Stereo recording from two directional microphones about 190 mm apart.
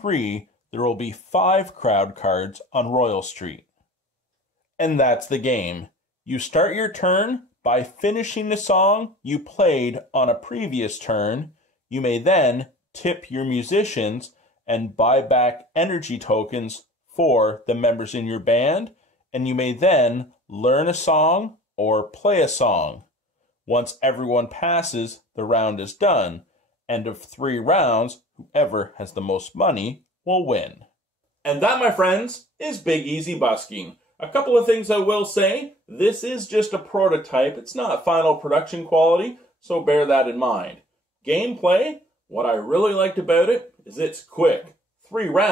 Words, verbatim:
three, there will be five crowd cards on Royal Street. And that's the game. You start your turn by finishing the song you played on a previous turn. You may then tip your musicians and buy back energy tokens for the members in your band, and you may then learn a song or play a song. Once everyone passes, the round is done. End of three rounds, whoever has the most money will win. And that, my friends, is Big Easy Busking. A couple of things I will say. This is just a prototype. It's not final production quality, so bear that in mind. Gameplay, what I really liked about it is it's quick. Three rounds.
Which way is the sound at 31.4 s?
5° left (ahead or behind).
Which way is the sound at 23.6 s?
35° left (ahead or behind).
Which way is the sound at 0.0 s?
35° left (ahead or behind).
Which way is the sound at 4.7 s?
40° left (ahead or behind).